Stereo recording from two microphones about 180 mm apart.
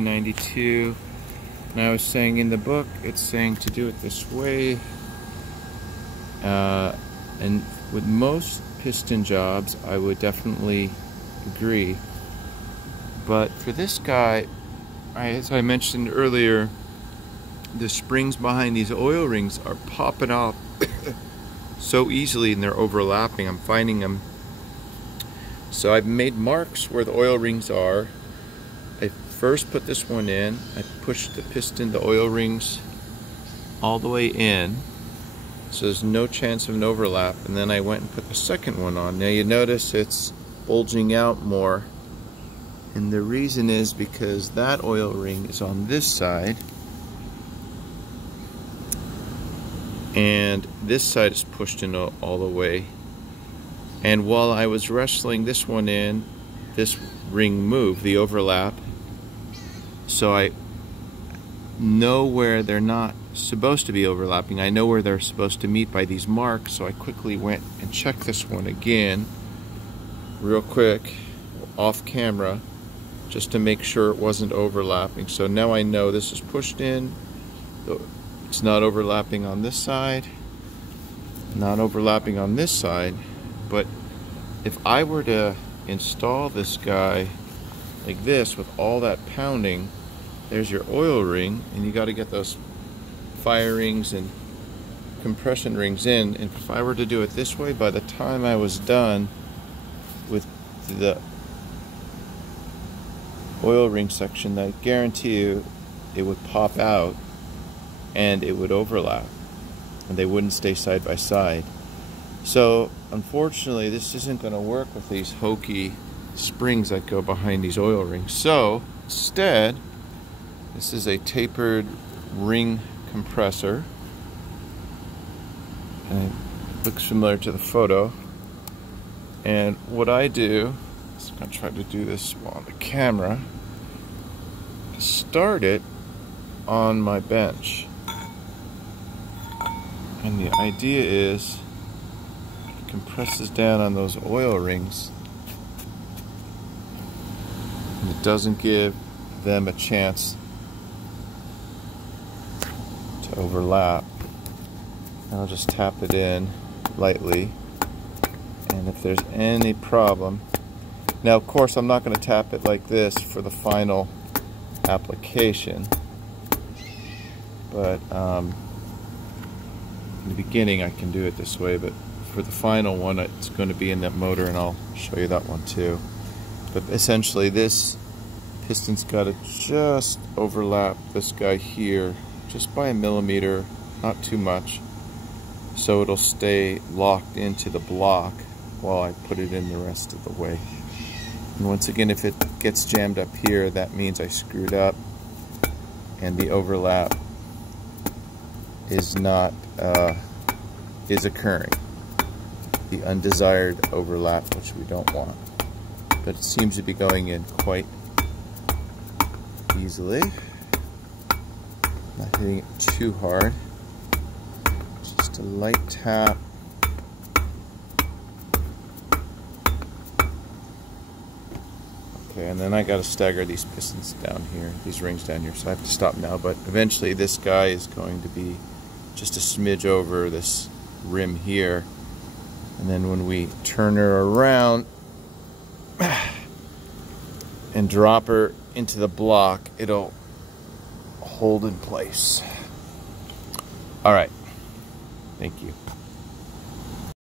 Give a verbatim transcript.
ninety-two. And I was saying in the book, it's saying to do it this way. Uh, and with most piston jobs, I would definitely agree. But for this guy, I, as I mentioned earlier, the springs behind these oil rings are popping off so easily, and they're overlapping. I'm finding them. So I've made marks where the oil rings are. I first put this one in. I pushed the piston, the oil rings all the way in, so there's no chance of an overlap. And then I went and put the second one on. Now you notice it's bulging out more. And the reason is because that oil ring is on this side. And this side is pushed in all the way. And while I was wrestling this one in, this ring moved, the overlap. So I know where they're not supposed to be overlapping. I know where they're supposed to meet by these marks. So I quickly went and checked this one again, real quick, off camera, just to make sure it wasn't overlapping. So now I know this is pushed in. It's not overlapping on this side, not overlapping on this side. But if I were to install this guy like this with all that pounding, there's your oil ring, and you got to get those fire rings and compression rings in. And if I were to do it this way, by the time I was done with the oil ring section, I guarantee you it would pop out and it would overlap, and they wouldn't stay side by side. So unfortunately, this isn't going to work with these hokey springs that go behind these oil rings. So instead, this is a tapered ring compressor, and it looks familiar to the photo. And what I do is, I'm going to try to do this on the camera, start it on my bench. And the idea is it compresses down on those oil rings, and it doesn't give them a chance to overlap. And I'll just tap it in lightly, and if there's any problem, now of course I'm not going to tap it like this for the final application, but um, in the beginning I can do it this way, but for the final one it's going to be in that motor, and I'll show you that one too. But essentially this piston's got to just overlap this guy here just by a millimeter, not too much, so it'll stay locked into the block while I put it in the rest of the way. And once again, if it gets jammed up here, that means I screwed up and the overlap is not uh, is occurring, the undesired overlap, which we don't want. But it seems to be going in quite easily, not hitting it too hard, just a light tap. Okay, and then I got to stagger these pistons down here, these rings down here, so I have to stop now. But eventually this guy is going to be just a smidge over this rim here, and then when we turn her around and drop her into the block, it'll hold in place. All right, thank you.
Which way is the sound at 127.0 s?
10° right (ahead or behind).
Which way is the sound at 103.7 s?
10° right (ahead or behind).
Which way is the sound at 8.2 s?
15° right (ahead or behind).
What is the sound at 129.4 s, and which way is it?
Speech, 15° right (ahead or behind).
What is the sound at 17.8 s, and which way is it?
Speech, centre (ahead or behind).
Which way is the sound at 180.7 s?
10° left (ahead or behind).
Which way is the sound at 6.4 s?
5° right (ahead or behind).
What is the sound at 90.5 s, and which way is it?
Speech, 10° right (ahead or behind).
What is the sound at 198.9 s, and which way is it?
Speech, 20° left (ahead or behind).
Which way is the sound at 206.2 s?
25° left (ahead or behind).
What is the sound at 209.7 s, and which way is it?
Speech, 20° left (ahead or behind).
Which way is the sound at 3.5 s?
45° right (ahead or behind).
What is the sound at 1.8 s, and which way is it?
Speech, 25° right (ahead or behind).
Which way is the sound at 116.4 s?
25° left (ahead or behind).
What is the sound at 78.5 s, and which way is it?
Speech, 5° left (ahead or behind).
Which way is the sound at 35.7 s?
5° left (ahead or behind).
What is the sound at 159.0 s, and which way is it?
Speech, 10° right (ahead or behind).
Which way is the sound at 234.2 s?
20° left (ahead or behind).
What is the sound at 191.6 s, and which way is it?
Speech, 15° left (ahead or behind).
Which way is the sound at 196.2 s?
15° left (ahead or behind).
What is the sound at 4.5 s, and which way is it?
Speech, 5° right (ahead or behind).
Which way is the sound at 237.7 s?
10° right (ahead or behind).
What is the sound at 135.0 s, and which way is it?
Speech, 15° right (ahead or behind).